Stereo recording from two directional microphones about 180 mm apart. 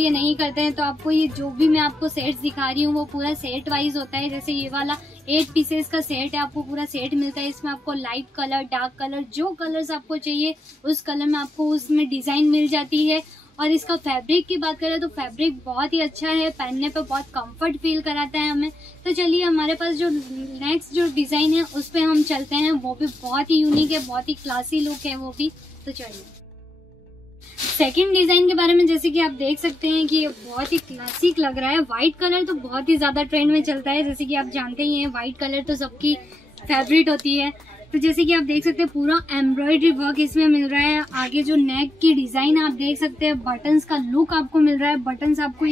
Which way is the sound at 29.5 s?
5° right (ahead or behind).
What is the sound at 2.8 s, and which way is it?
A woman's voice, 10° right (ahead or behind).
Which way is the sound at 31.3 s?
10° right (ahead or behind).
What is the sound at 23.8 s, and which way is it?
A woman's voice, 10° right (ahead or behind).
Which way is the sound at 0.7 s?
10° right (ahead or behind).